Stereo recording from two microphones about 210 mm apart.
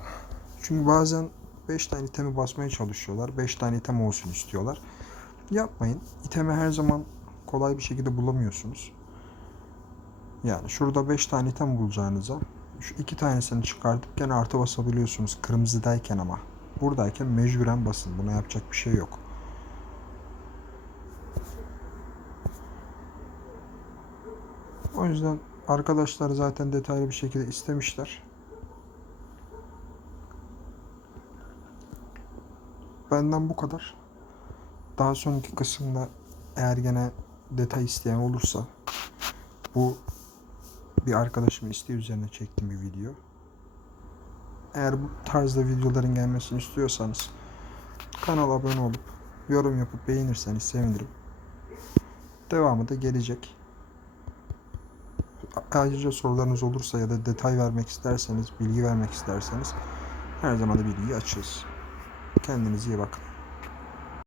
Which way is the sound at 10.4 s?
15° left (ahead or behind).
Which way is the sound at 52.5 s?
10° left (ahead or behind).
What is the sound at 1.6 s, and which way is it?
Speech, 10° left (ahead or behind).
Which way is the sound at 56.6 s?
30° left (ahead or behind).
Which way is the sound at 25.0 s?
15° left (ahead or behind).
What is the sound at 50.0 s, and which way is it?
Speech, 10° left (ahead or behind).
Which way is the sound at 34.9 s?
15° left (ahead or behind).